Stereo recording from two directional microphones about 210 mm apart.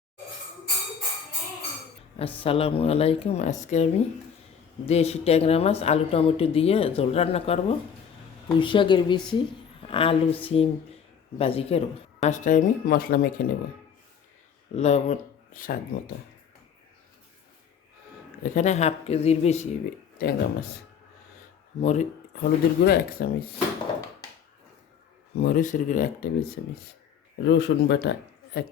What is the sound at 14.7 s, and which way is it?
Speech, 30° left (ahead or behind).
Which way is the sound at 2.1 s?
25° left (ahead or behind).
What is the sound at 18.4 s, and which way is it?
A woman's voice, 35° left (ahead or behind).